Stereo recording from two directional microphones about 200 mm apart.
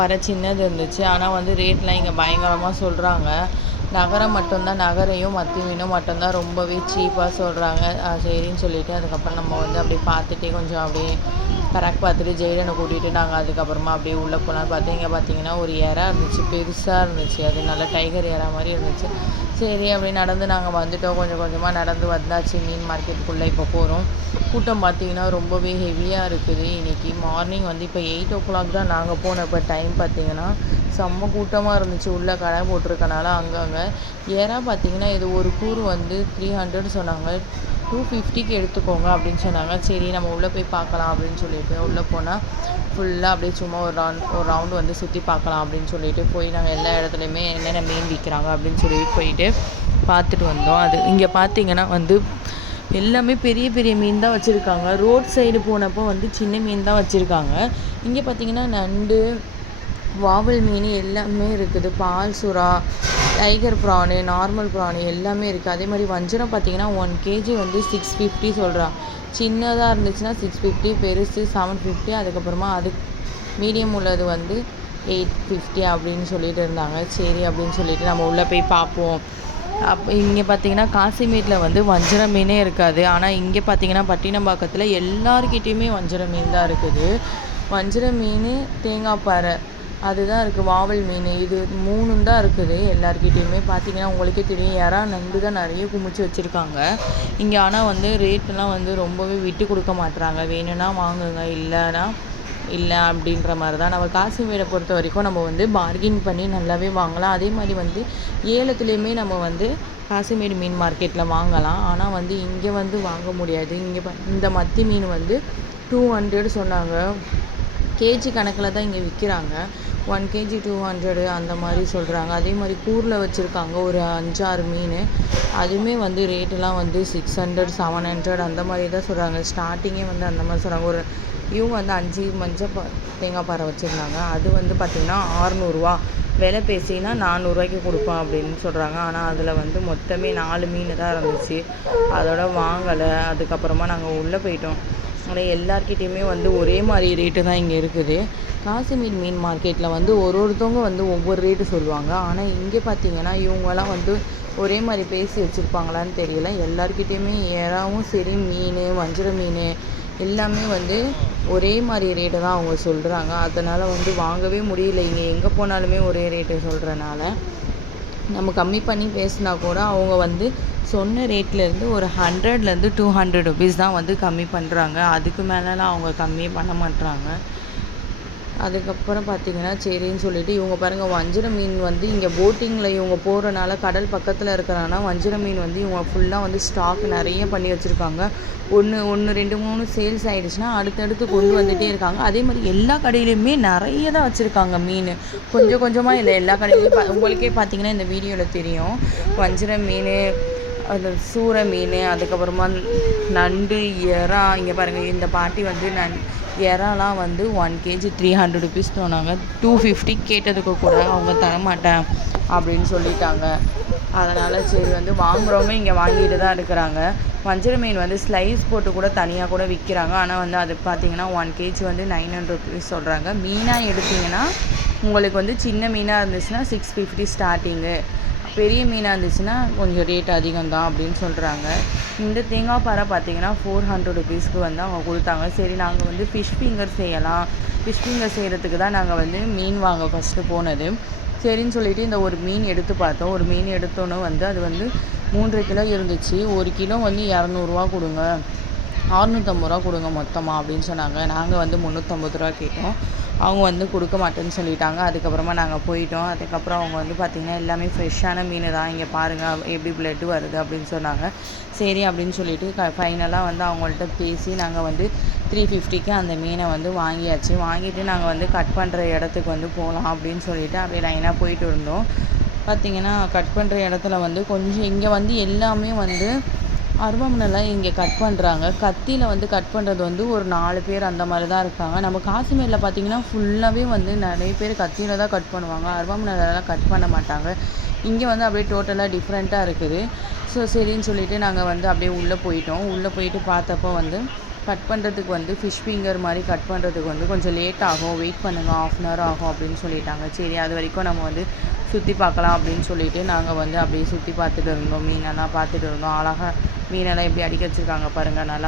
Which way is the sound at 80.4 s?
50° left (ahead or behind).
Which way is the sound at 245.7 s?
20° left (ahead or behind).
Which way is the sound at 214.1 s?
35° left (ahead or behind).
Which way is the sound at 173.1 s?
50° left (ahead or behind).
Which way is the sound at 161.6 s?
20° left (ahead or behind).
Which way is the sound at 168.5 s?
20° left (ahead or behind).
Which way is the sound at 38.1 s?
25° left (ahead or behind).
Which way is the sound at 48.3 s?
30° left (ahead or behind).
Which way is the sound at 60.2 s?
25° left (ahead or behind).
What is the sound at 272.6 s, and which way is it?
Speech, 30° left (ahead or behind).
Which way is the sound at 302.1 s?
10° left (ahead or behind).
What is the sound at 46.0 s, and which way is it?
Speech, 20° left (ahead or behind).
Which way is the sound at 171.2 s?
30° left (ahead or behind).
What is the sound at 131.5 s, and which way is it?
Speech, 15° left (ahead or behind).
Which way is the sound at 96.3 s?
45° left (ahead or behind).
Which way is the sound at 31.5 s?
15° left (ahead or behind).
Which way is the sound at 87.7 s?
20° left (ahead or behind).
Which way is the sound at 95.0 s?
20° left (ahead or behind).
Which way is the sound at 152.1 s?
15° left (ahead or behind).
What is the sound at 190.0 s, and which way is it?
Speech, 15° left (ahead or behind).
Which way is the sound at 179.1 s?
20° left (ahead or behind).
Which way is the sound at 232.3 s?
10° left (ahead or behind).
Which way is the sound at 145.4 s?
10° left (ahead or behind).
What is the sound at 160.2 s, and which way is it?
Speech, 15° left (ahead or behind).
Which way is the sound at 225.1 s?
15° left (ahead or behind).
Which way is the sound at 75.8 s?
25° left (ahead or behind).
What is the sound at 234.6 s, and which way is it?
Speech, 10° left (ahead or behind).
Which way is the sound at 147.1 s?
35° left (ahead or behind).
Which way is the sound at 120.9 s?
15° left (ahead or behind).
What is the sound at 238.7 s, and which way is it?
Speech, 10° left (ahead or behind).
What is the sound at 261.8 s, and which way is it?
Speech, 30° left (ahead or behind).